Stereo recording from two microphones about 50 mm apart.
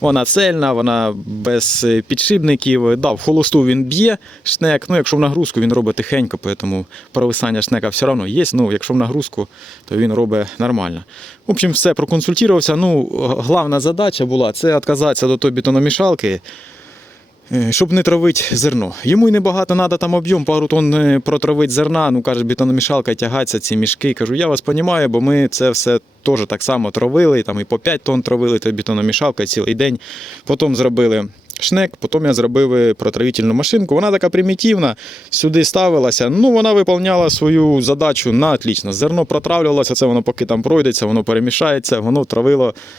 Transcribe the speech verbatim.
Вона цельна, вона без підшипників. Да, в холосту він б'є шнек, ну якщо в нагрузку він робить тихенько, тому провисання шнека все одно є, ну якщо в нагрузку, то він робить нормально. В общем, все, проконсультувався. Ну, головна задача була, це відказатися до тої бетономішалки, щоб не травити зерно. Йому й небагато треба там об'єм, пару тонн протравити зерна. Ну, каже, бетономішалка тягається, ці мішки. Кажу, я вас розумію, бо ми це все теж так само травили, там і по п'ять тонн травили, то бетономішалка цілий день. Потім зробили шнек, потім я зробив протравительну машинку. Вона така примітивна, сюди ставилася. Ну, вона виконувала свою задачу на отлично. Зерно протравлювалося, це воно поки там пройдеться, воно перемішається, воно травило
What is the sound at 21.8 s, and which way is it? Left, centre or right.
Speech, left.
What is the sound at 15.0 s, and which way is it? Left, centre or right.
Speech, left.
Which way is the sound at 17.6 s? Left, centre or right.
Left.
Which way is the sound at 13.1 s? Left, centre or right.
Left.